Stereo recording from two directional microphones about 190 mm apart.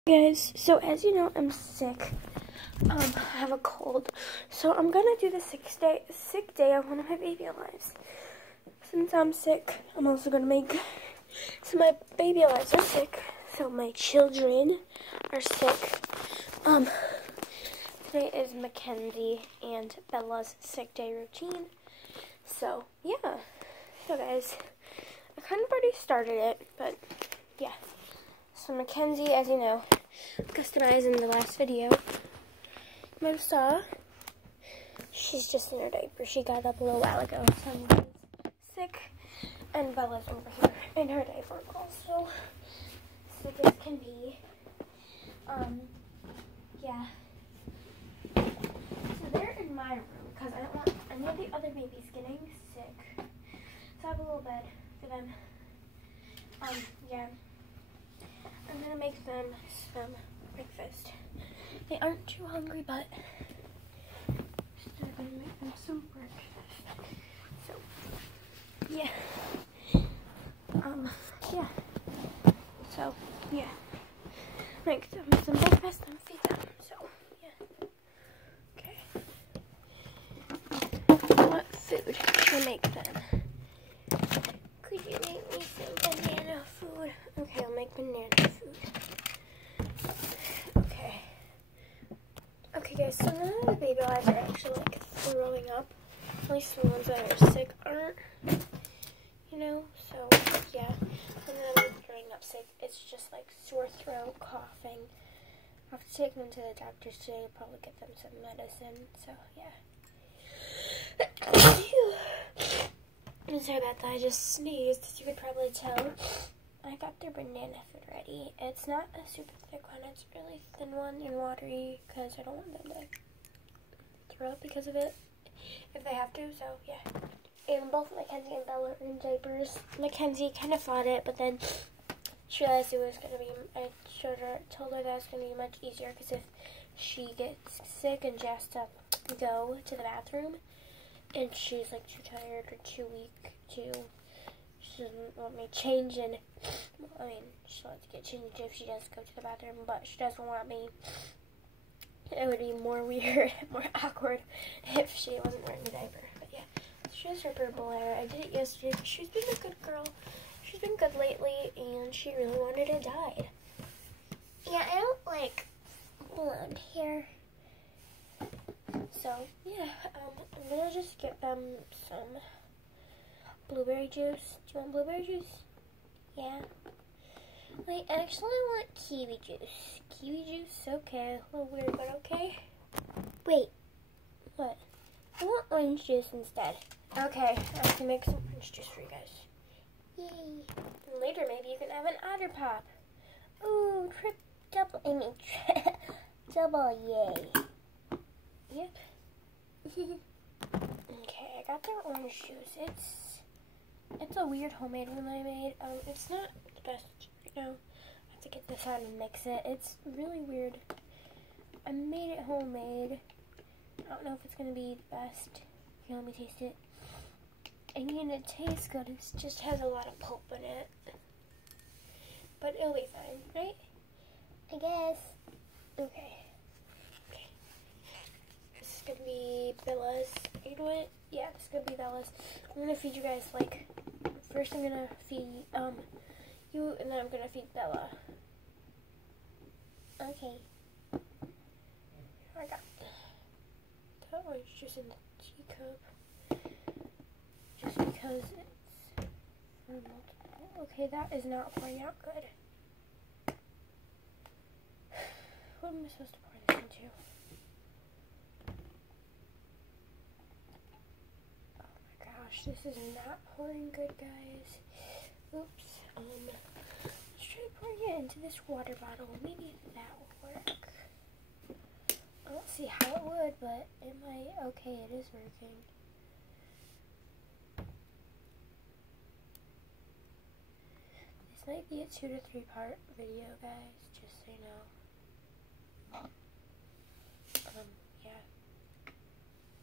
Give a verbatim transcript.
Guys, so as you know, I'm sick. Um, I have a cold. So I'm gonna do the sick day, sick day of one of my baby lives. Since I'm sick, I'm also gonna make. So my baby lives are sick. So my children are sick. Um, today is Mackenzie and Bella's sick day routine. So yeah. So guys, I kind of already started it, but yeah. So Mackenzie, as you know, customized in the last video, you saw, she's just in her diaper. She got up a little while ago, so I'm sick, and Bella's over here in her diaper also. Sick as can be. Um, yeah. So they're in my room because I don't want any of the other babies getting sick. So I have a little bed for them. Um, yeah. I'm gonna make them some breakfast. They aren't too hungry, but still gonna make them some breakfast. So, yeah. Um, yeah. So, yeah. Make them some breakfast and feed them. So, yeah. Okay. What food should I make them? Could you make me some banana food? Okay, I'll make banana food. Okay. Okay, guys, so none of the baby lives are actually, like, throwing up. At least the ones that are sick aren't. You know? So, yeah. None of them are throwing up sick. It's just, like, sore throat, coughing. I'll have to take them to the doctor today to probably get them some medicine. So, yeah. I'm sorry about that. I just sneezed, as you could probably tell. I got their banana food ready. It's not a super thick one. It's a really thin one and watery because I don't want them to throw up because of it if they have to. So, yeah. And both Mackenzie and Bella are in diapers. Mackenzie kind of fought it, but then she realized it was going to be, I showed her, told her that it was going to be much easier because if she gets sick and she has to go to the bathroom, and she's like too tired or too weak to, she doesn't want me changing. I mean, she'll have to get changed if she does go to the bathroom, but she doesn't want me. It would be more weird, more awkward if she wasn't wearing a diaper. But yeah, she has her purple hair. I did it yesterday because she's been a good girl. She's been good lately, and she really wanted it dyed. Yeah, I don't like blonde hair. So, yeah, um, I'm gonna just get them some blueberry juice. Do you want blueberry juice? Yeah. I actually want kiwi juice. Kiwi juice? Okay. A little weird, but okay. Wait. What? I want orange juice instead. Okay, I can make some orange juice for you guys. Yay. And later, maybe you can have an otter pop. Ooh, trip, double, I mean, tri double, yay. Yep. Okay, I got their orange juice. It's it's a weird homemade one that I made. Um, it's not the best, you know. I have to get this out and mix it. It's really weird. I made it homemade. I don't know if it's gonna be the best. Here, let me taste it. I mean, it tastes good. It just has a lot of pulp in it, but it'll be fine, right? I guess. Okay. This is gonna be Bella's. You know what? Yeah, this is gonna be Bella's. I'm gonna feed you guys, like, first I'm gonna feed um you, and then I'm gonna feed Bella. Okay. I got the orange juice in the teacup just because it's for multiple. Okay, that is not pouring out good. What am I supposed to pour this into? This is not pouring good, guys. Oops. Um, let's try pouring it into this water bottle. Maybe that will work. I don't see how it would, but it might. Okay, it is working. This might be a two to three part video, guys. Just so you know. Um, yeah.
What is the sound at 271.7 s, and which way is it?
Finger snapping, 10° right (ahead or behind).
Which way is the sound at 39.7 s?
15° left (ahead or behind).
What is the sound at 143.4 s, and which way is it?
Hands, 25° right (ahead or behind).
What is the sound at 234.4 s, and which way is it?
A child's voice, 25° right (ahead or behind).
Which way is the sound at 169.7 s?
30° right (ahead or behind).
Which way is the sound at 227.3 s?
30° right (ahead or behind).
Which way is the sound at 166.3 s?
30° right (ahead or behind).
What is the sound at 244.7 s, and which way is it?
A child's voice, 30° right (ahead or behind).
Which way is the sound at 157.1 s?
30° right (ahead or behind).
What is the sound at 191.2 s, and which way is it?
A child's voice, 30° right (ahead or behind).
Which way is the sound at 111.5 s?
30° right (ahead or behind).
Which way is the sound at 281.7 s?
20° right (ahead or behind).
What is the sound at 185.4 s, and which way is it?
A child's voice, 30° right (ahead or behind).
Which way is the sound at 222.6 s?
35° right (ahead or behind).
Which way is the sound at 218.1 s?
25° right (ahead or behind).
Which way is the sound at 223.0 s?
30° right (ahead or behind).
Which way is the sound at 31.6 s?
40° left (ahead or behind).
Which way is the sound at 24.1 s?
15° right (ahead or behind).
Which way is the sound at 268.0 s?
25° right (ahead or behind).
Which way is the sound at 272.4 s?
20° right (ahead or behind).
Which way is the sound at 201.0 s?
30° right (ahead or behind).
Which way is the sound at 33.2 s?
15° left (ahead or behind).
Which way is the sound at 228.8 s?
35° right (ahead or behind).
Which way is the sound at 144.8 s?
25° right (ahead or behind).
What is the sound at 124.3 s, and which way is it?
A child's voice, 30° right (ahead or behind).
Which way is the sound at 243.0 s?
30° right (ahead or behind).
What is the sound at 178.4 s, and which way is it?
A child's voice, 30° right (ahead or behind).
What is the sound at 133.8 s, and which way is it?
A child's voice, 25° right (ahead or behind).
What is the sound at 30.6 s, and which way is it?
Speech, 55° left (ahead or behind).